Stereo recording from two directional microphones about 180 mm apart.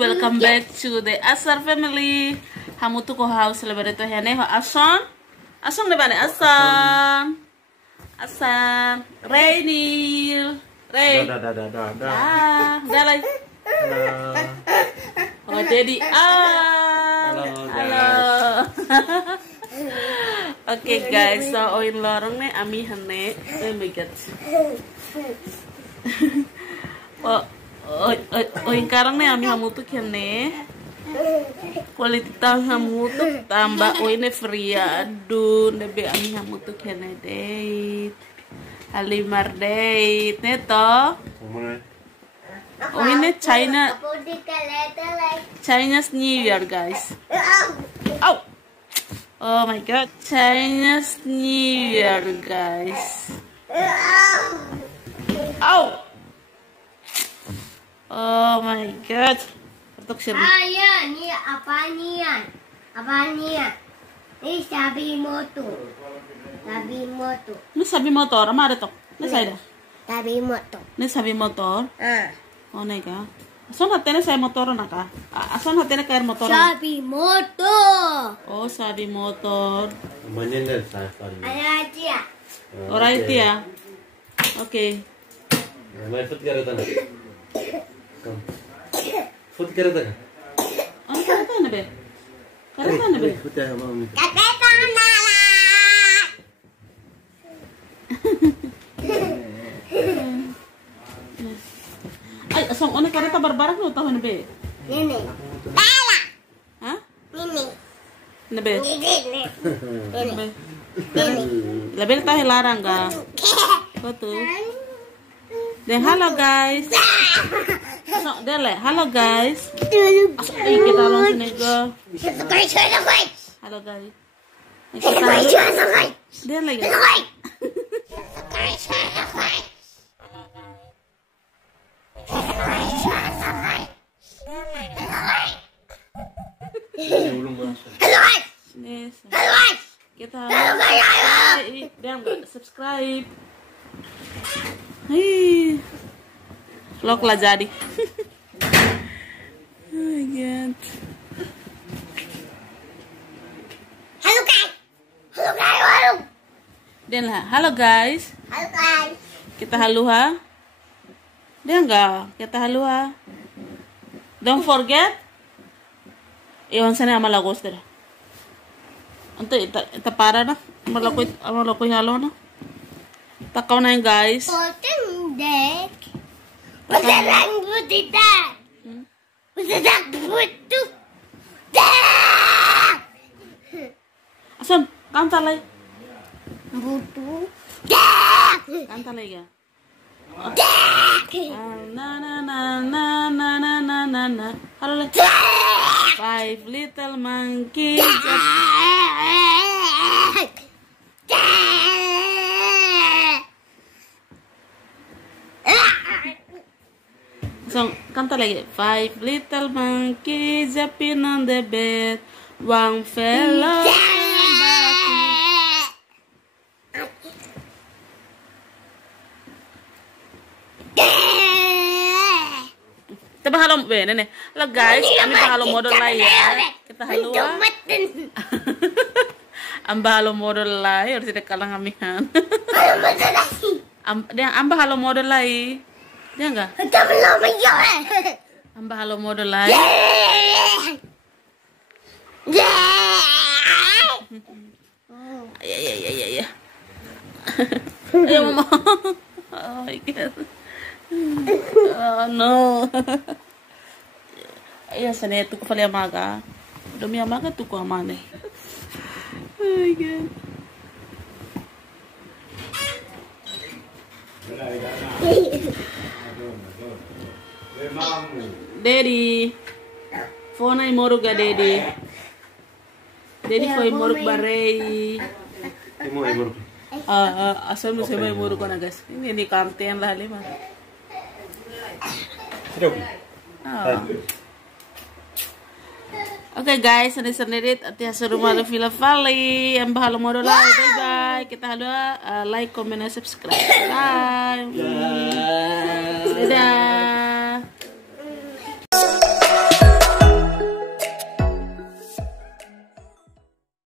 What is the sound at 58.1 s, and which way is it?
A woman's voice, 5° left (ahead or behind).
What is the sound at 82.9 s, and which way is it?
Speech, 35° left (ahead or behind).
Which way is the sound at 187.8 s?
25° right (ahead or behind).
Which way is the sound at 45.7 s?
Centre (ahead or behind).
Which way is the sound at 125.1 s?
10° right (ahead or behind).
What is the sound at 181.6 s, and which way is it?
Screaming, 25° right (ahead or behind).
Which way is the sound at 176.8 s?
35° right (ahead or behind).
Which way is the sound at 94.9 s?
20° right (ahead or behind).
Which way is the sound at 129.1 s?
20° right (ahead or behind).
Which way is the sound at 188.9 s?
5° left (ahead or behind).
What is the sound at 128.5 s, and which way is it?
Music, 15° right (ahead or behind).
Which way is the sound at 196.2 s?
10° left (ahead or behind).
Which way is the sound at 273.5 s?
30° left (ahead or behind).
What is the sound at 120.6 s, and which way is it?
A woman's voice, 5° left (ahead or behind).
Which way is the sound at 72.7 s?
15° left (ahead or behind).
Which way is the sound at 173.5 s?
Centre (ahead or behind).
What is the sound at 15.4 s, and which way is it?
A woman's voice, 30° left (ahead or behind).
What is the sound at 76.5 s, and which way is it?
A child's voice, 35° right (ahead or behind).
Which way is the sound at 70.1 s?
15° right (ahead or behind).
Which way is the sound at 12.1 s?
25° left (ahead or behind).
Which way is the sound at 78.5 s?
35° left (ahead or behind).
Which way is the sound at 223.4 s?
5° right (ahead or behind).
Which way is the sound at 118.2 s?
Centre (ahead or behind).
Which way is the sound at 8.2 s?
5° left (ahead or behind).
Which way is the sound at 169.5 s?
Centre (ahead or behind).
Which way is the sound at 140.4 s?
20° right (ahead or behind).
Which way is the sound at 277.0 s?
25° left (ahead or behind).